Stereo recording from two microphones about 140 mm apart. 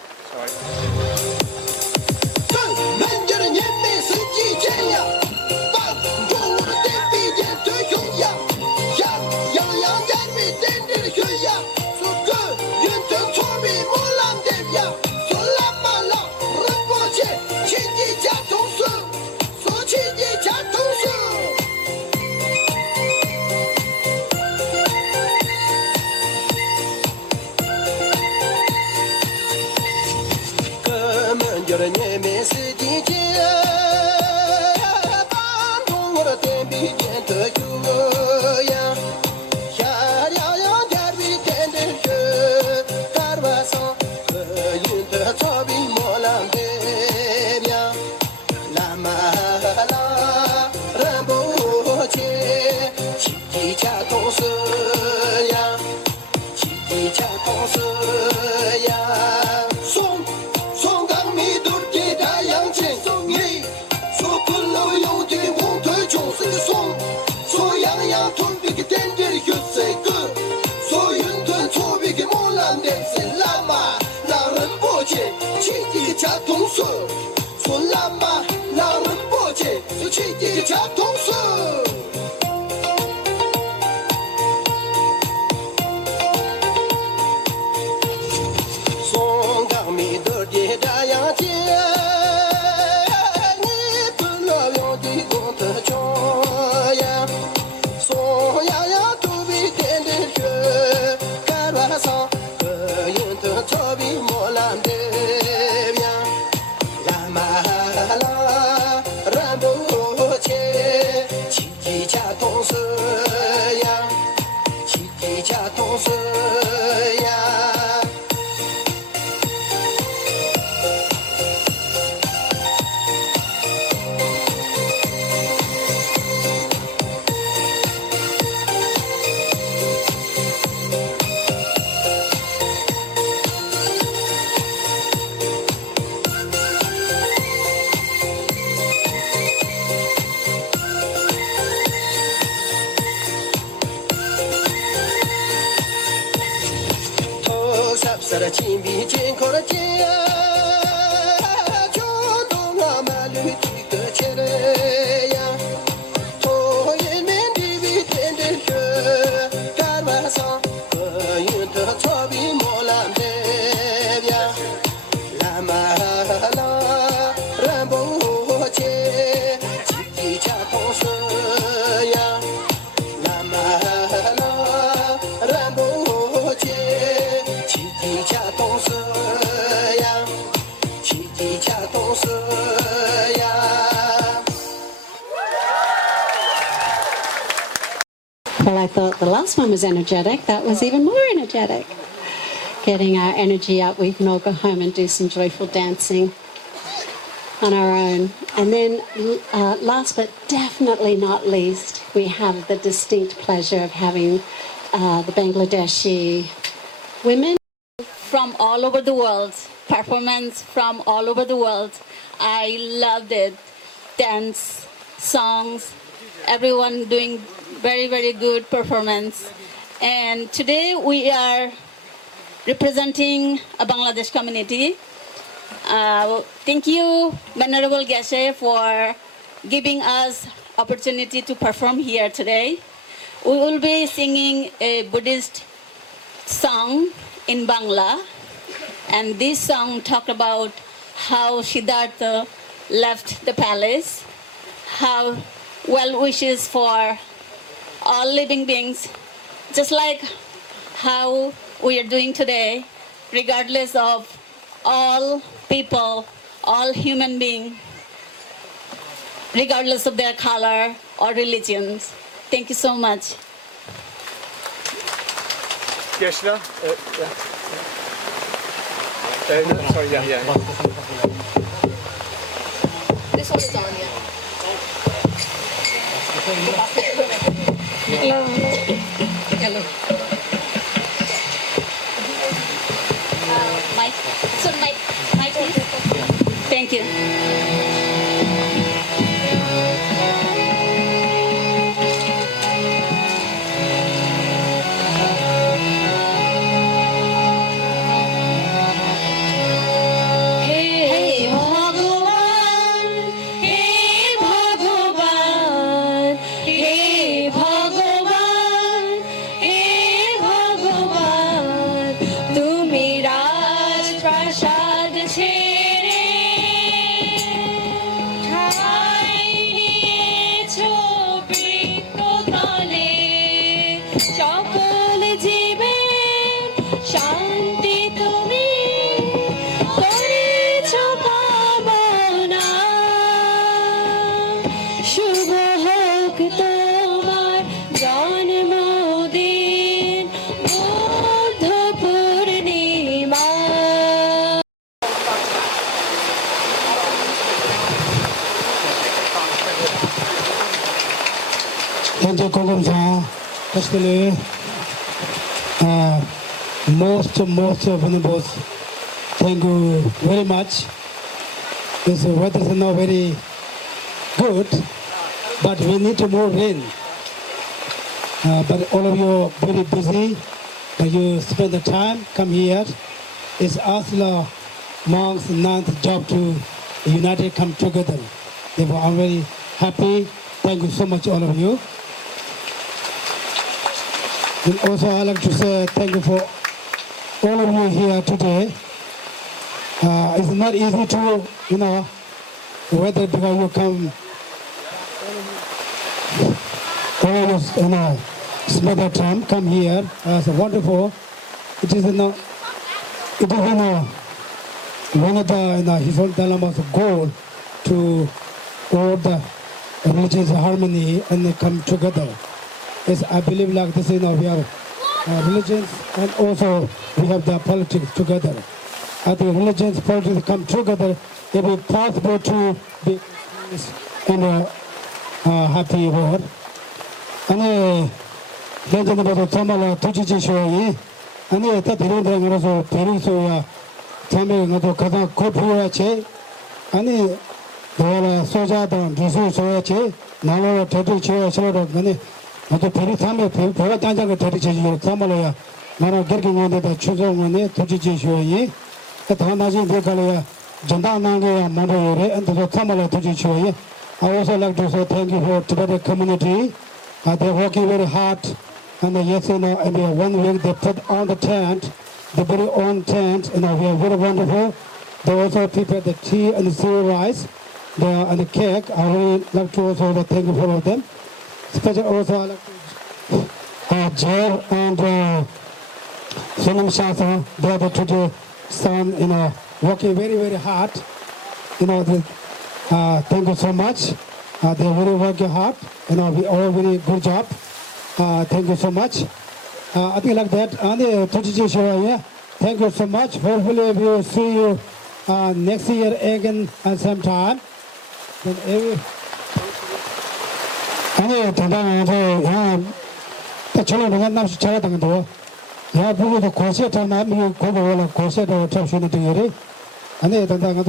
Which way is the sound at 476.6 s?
45° left (ahead or behind).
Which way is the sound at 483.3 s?
45° left (ahead or behind).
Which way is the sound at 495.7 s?
45° left (ahead or behind).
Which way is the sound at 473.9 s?
45° left (ahead or behind).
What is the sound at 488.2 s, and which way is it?
Speech, 45° left (ahead or behind).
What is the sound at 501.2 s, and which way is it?
Speech, 45° left (ahead or behind).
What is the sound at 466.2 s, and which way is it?
Speech, 45° left (ahead or behind).